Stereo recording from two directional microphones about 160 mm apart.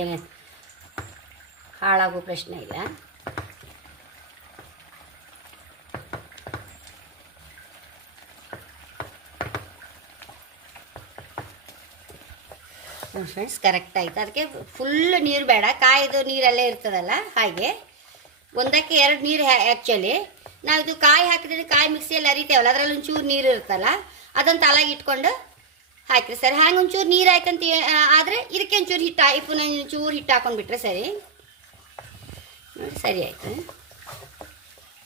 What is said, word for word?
ಹಾಳಾಗೋ ಪ್ರಶ್ನೆ ಇಲ್ಲ. ಫ್ರೆಂಡ್ಸ್ ಕರೆಕ್ಟ್ ಆಯಿತು. ಅದಕ್ಕೆ ಫುಲ್ ನೀರು ಬೇಡ, ಕಾಯ್ದು ನೀರಲ್ಲೇ ಇರ್ತದಲ್ಲ ಹಾಗೆ. ಒಂದಕ್ಕೆ ಎರಡು ನೀರು ಆ್ಯಕ್ಚುಲಿ ನಾವು ಇದು ಕಾಯಿ ಹಾಕಿದ್ರೆ ಕಾಯಿ ಮಿಕ್ಸಿಯಲ್ಲಿ ಅರಿತೇವಲ್ಲ, ಅದರಲ್ಲಿ ಒಂಚೂರು ನೀರು ಇರುತ್ತಲ್ಲ, ಅದನ್ನು ತಲೆಗೆ ಇಟ್ಕೊಂಡು ಹಾಕಿರಿ ಸರಿ. ಹಂಗೆ ಒಂಚೂರು ನೀರು ಆಯ್ತಂತ ಆದರೆ ಇದಕ್ಕೆ ಒಂಚೂರು ಹಿಟ್ಟು ಇಪ್ಪು ಒಂಚೂರು ಹಿಟ್ಟು ಹಾಕೊಂಡ್ಬಿಟ್ರೆ ಸರಿ. ನೋಡಿ ಸರಿ ಆಯಿತು.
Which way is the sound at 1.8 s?
40° right (ahead or behind).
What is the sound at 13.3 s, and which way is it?
A woman's voice, 50° right (ahead or behind).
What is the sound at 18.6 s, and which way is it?
A woman's voice, 55° right (ahead or behind).